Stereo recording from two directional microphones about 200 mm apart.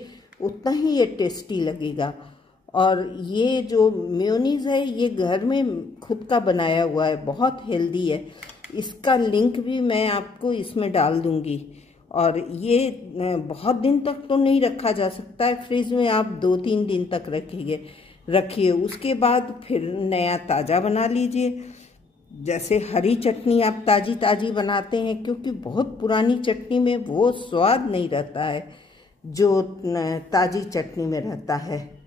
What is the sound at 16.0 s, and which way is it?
A woman's voice, 25° left (ahead or behind).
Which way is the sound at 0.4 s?
20° left (ahead or behind).